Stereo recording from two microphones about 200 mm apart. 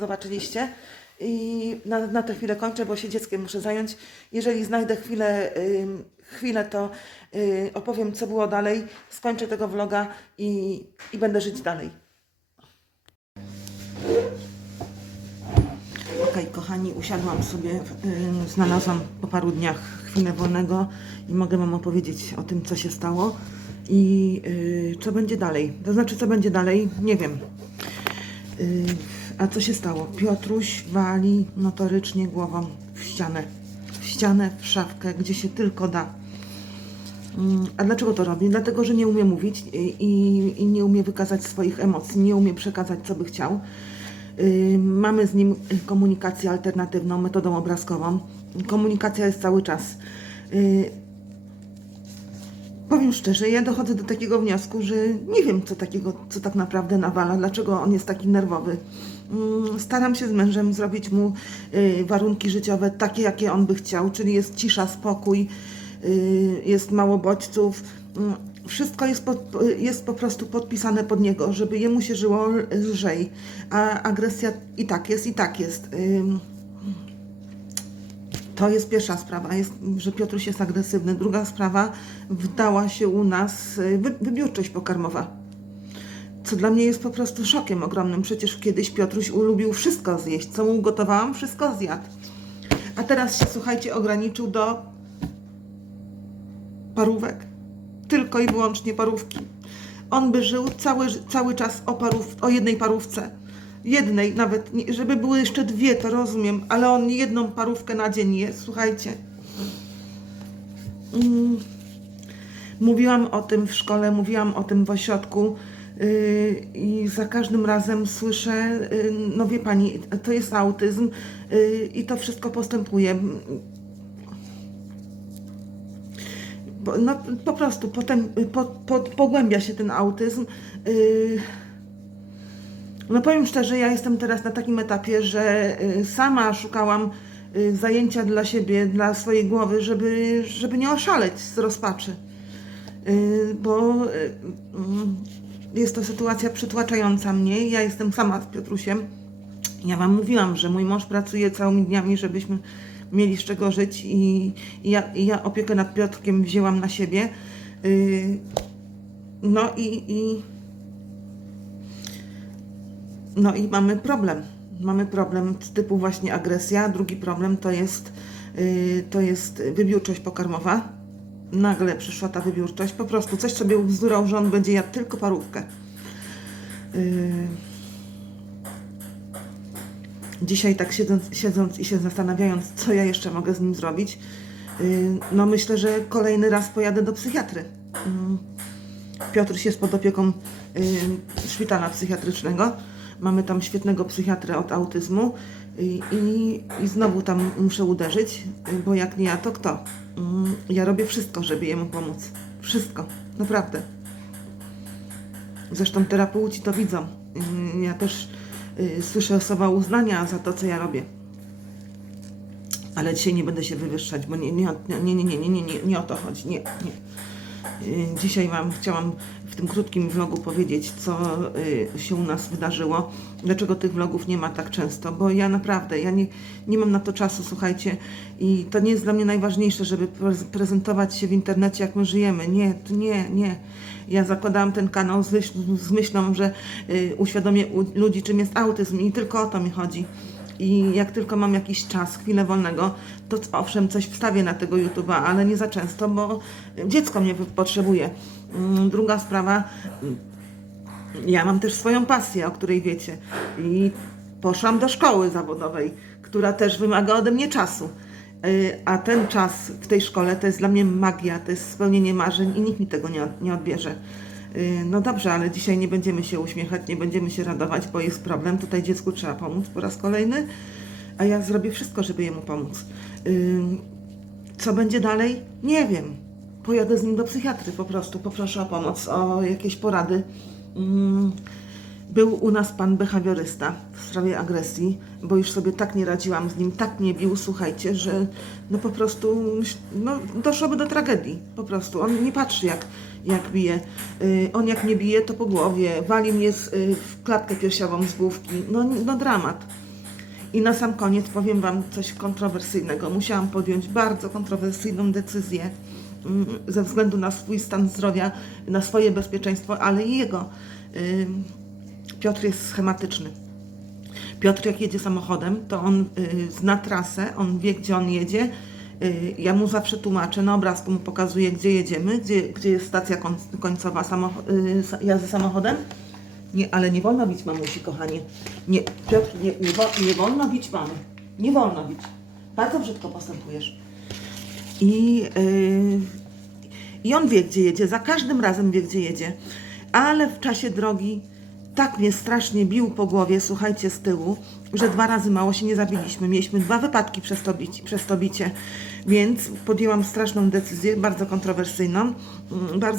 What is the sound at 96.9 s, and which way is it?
Speech, 5° left (ahead or behind).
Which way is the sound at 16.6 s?
Centre (ahead or behind).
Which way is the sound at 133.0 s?
10° left (ahead or behind).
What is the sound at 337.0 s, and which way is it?
Speech, 10° left (ahead or behind).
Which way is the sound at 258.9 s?
5° left (ahead or behind).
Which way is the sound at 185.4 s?
5° left (ahead or behind).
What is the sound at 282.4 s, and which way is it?
Speech, 5° left (ahead or behind).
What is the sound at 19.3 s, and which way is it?
Speech, 5° left (ahead or behind).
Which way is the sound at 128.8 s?
5° right (ahead or behind).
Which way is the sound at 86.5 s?
5° left (ahead or behind).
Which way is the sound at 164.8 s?
5° left (ahead or behind).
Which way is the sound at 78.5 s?
5° left (ahead or behind).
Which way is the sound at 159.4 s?
5° left (ahead or behind).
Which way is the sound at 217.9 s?
10° left (ahead or behind).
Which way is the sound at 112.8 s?
5° left (ahead or behind).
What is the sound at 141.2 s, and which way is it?
Speech, 5° left (ahead or behind).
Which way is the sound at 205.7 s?
5° left (ahead or behind).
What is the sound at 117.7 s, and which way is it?
Speech, 10° left (ahead or behind).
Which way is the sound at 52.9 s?
5° left (ahead or behind).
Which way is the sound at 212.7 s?
5° left (ahead or behind).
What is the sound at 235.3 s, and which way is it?
A woman's voice, 5° left (ahead or behind).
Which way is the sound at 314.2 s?
5° left (ahead or behind).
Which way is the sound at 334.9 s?
5° left (ahead or behind).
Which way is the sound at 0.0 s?
5° left (ahead or behind).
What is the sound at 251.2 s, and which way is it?
Speech, 5° left (ahead or behind).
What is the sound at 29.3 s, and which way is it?
A woman's voice, 10° left (ahead or behind).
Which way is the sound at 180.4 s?
5° left (ahead or behind).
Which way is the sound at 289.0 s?
Centre (ahead or behind).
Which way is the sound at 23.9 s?
5° left (ahead or behind).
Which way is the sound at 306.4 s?
10° left (ahead or behind).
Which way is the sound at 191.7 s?
5° left (ahead or behind).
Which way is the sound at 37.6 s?
5° left (ahead or behind).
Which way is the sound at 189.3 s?
Centre (ahead or behind).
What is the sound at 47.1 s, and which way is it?
Speech, 10° left (ahead or behind).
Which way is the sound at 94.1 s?
5° left (ahead or behind).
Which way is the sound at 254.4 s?
5° left (ahead or behind).